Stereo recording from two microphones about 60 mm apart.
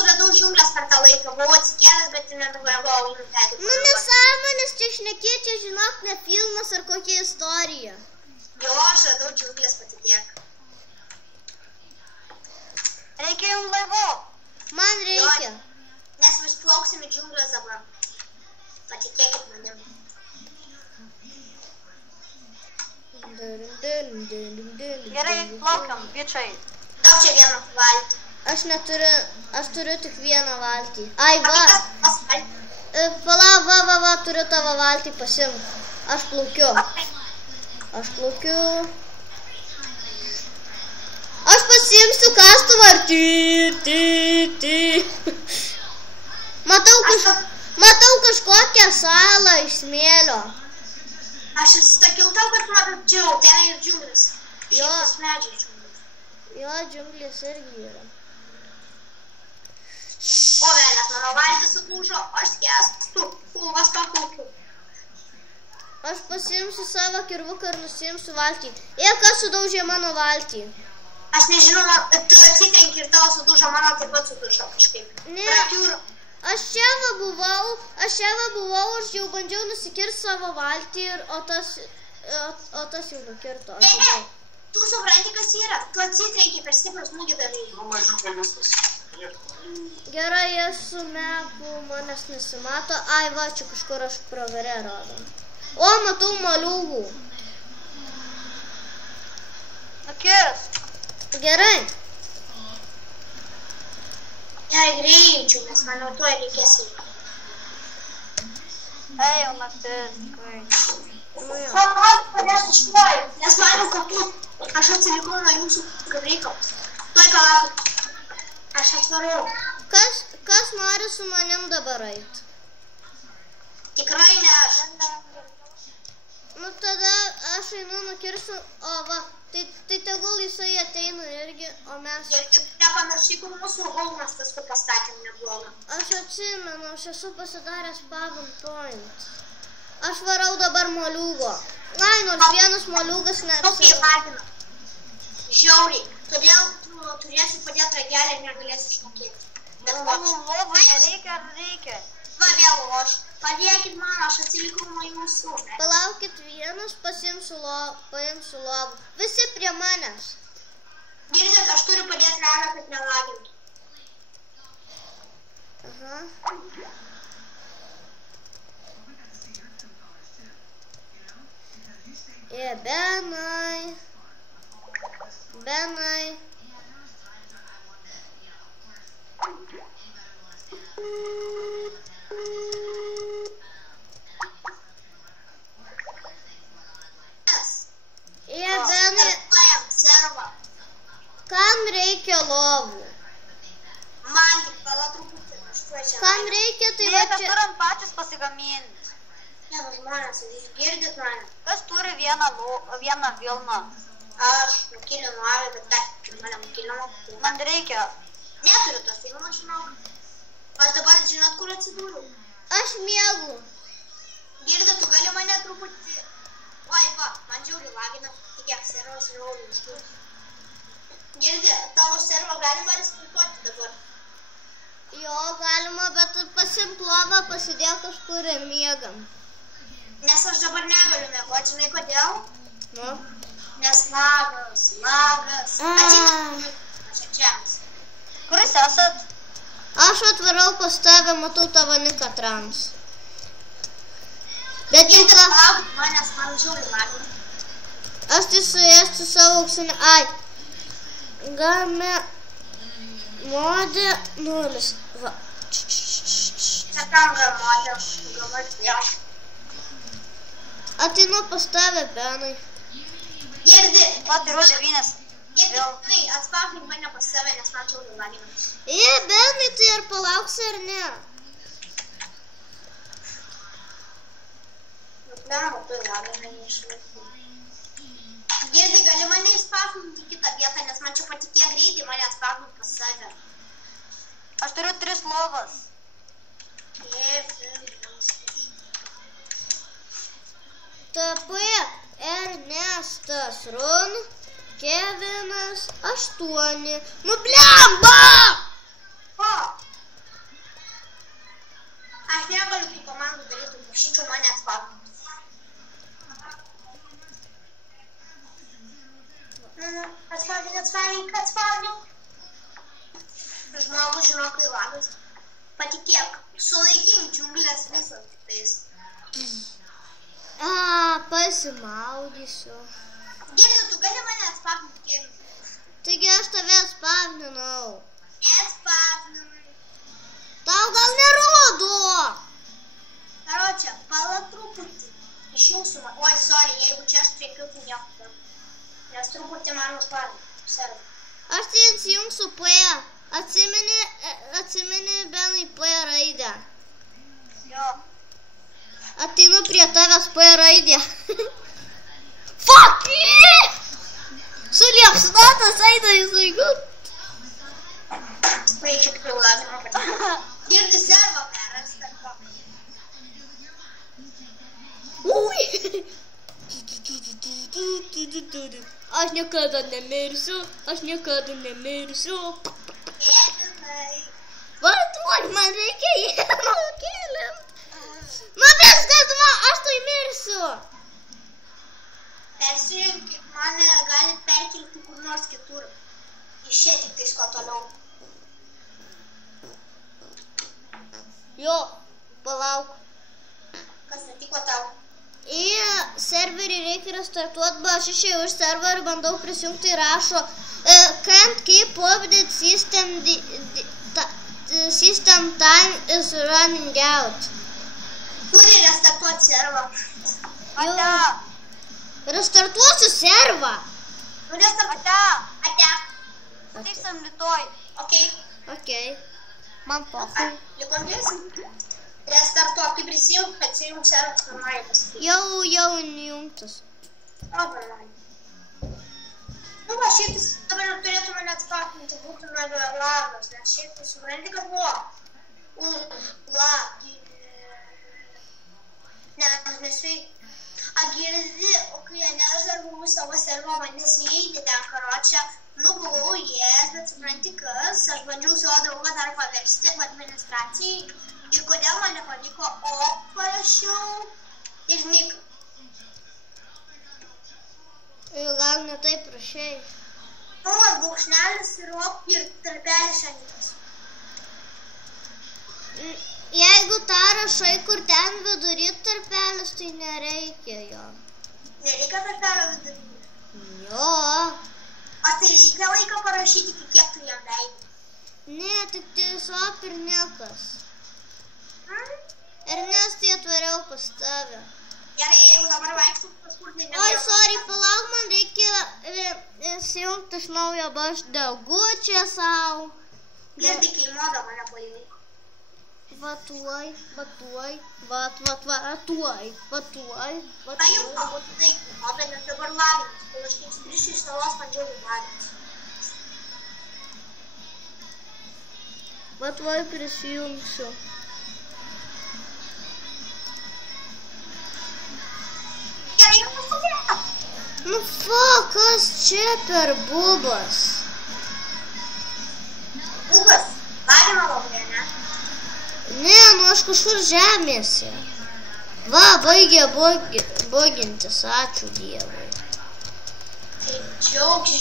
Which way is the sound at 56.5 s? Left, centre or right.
Centre.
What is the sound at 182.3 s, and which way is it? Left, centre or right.
Telephone dialing, centre.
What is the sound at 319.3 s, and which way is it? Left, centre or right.
Speech, centre.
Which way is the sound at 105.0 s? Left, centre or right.
Left.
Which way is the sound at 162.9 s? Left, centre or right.
Left.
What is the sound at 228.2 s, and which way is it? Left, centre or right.
Child singing, centre.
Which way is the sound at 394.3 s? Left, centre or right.
Left.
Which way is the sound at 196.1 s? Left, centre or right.
Centre.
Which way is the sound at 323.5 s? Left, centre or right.
Left.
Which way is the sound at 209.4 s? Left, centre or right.
Left.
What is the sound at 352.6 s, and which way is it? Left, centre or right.
A child's voice, centre.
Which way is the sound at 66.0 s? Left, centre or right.
Centre.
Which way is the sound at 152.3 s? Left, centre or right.
Left.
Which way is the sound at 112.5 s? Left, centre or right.
Left.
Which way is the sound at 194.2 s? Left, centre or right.
Left.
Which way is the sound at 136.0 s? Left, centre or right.
Left.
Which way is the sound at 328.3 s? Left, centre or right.
Left.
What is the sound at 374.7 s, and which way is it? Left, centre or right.
A child's voice, centre.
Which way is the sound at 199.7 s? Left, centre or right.
Left.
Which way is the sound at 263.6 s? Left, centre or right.
Left.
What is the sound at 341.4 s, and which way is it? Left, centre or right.
A child's voice, centre.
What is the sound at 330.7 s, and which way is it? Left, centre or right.
Babbling, centre.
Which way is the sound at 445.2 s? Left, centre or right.
Left.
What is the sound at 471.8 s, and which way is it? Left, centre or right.
A woman's voice, left.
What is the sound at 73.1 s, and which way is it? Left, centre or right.
A child's voice, left.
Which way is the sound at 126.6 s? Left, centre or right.
Centre.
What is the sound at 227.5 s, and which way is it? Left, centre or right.
A woman's voice, centre.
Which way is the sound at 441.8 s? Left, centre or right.
Right.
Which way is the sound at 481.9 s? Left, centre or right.
Centre.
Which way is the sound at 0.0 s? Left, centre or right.
Left.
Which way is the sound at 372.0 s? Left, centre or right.
Centre.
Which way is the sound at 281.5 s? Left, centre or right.
Left.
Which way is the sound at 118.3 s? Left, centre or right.
Left.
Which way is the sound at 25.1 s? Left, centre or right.
Left.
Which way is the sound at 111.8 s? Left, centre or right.
Centre.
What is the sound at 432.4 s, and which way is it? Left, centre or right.
A woman's voice, left.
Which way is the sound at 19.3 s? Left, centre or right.
Left.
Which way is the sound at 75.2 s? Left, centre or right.
Centre.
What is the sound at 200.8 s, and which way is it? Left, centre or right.
A woman's voice, left.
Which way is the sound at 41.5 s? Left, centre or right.
Centre.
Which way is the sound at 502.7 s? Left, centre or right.
Left.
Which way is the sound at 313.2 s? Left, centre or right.
Left.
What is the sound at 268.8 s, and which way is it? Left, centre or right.
A child's voice, centre.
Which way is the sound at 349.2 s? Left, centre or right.
Centre.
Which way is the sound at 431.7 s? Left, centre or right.
Centre.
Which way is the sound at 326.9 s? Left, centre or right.
Centre.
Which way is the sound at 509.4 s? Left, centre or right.
Left.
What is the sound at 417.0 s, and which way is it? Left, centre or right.
A woman's voice, left.